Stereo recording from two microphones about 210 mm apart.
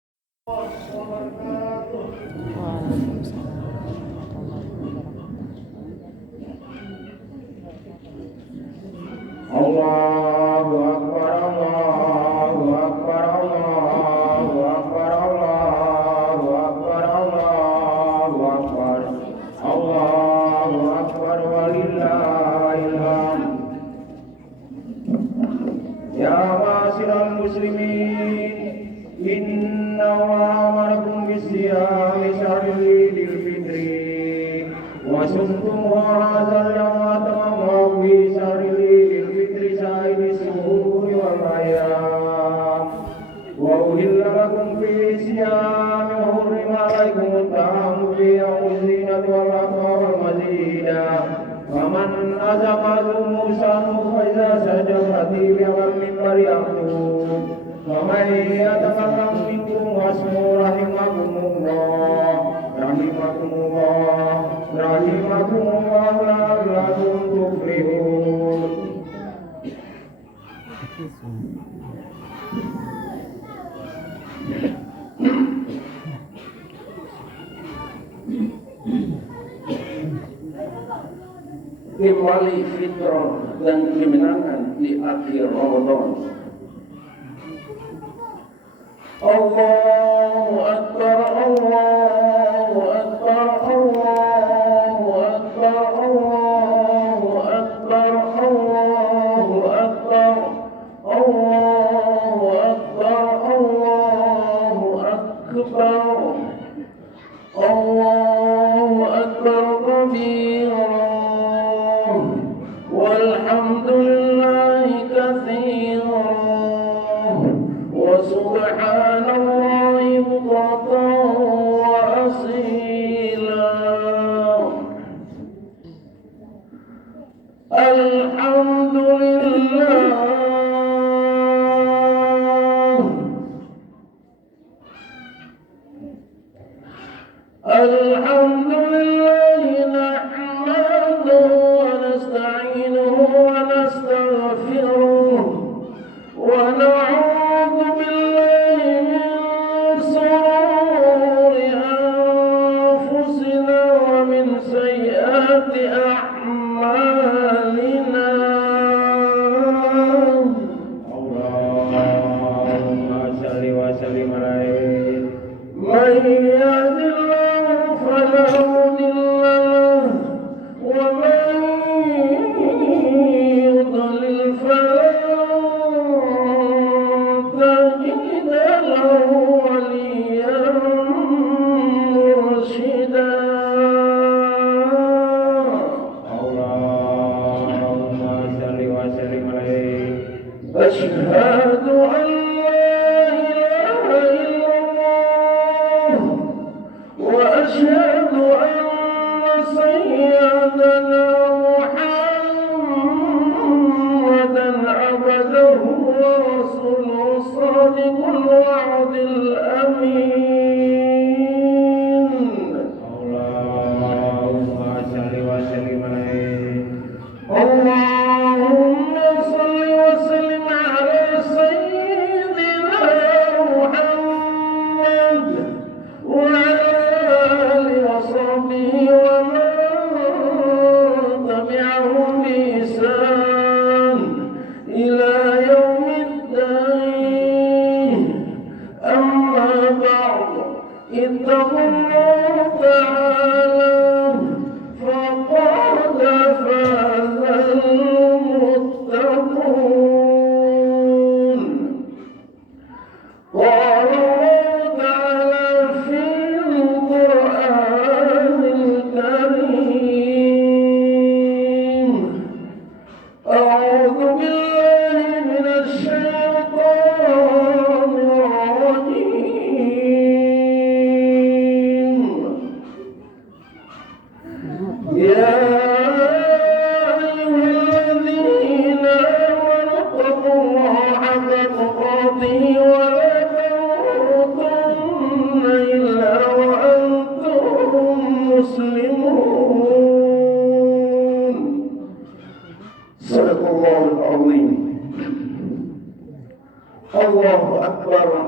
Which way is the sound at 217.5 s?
25° left (ahead or behind).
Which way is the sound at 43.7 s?
25° left (ahead or behind).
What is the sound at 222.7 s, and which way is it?
Music, 25° left (ahead or behind).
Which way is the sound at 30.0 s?
30° left (ahead or behind).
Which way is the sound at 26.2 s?
25° left (ahead or behind).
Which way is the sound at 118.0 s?
25° left (ahead or behind).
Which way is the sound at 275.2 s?
25° left (ahead or behind).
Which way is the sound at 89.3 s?
25° left (ahead or behind).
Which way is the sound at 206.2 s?
25° left (ahead or behind).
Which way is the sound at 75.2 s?
25° left (ahead or behind).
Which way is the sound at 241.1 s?
25° left (ahead or behind).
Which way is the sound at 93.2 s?
25° left (ahead or behind).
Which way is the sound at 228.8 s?
25° left (ahead or behind).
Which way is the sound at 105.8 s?
25° left (ahead or behind).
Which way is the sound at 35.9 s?
25° left (ahead or behind).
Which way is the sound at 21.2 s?
25° left (ahead or behind).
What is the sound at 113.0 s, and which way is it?
Mantra, 25° left (ahead or behind).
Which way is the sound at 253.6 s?
25° left (ahead or behind).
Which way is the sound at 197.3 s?
25° left (ahead or behind).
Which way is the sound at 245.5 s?
25° left (ahead or behind).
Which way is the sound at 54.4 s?
25° left (ahead or behind).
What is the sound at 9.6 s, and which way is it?
Brass instrument, 25° left (ahead or behind).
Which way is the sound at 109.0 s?
25° left (ahead or behind).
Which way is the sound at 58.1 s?
25° left (ahead or behind).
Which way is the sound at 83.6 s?
25° left (ahead or behind).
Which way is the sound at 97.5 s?
25° left (ahead or behind).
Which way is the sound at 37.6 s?
25° left (ahead or behind).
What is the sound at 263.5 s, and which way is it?
Music, 25° left (ahead or behind).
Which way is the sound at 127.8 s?
25° left (ahead or behind).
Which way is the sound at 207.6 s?
25° left (ahead or behind).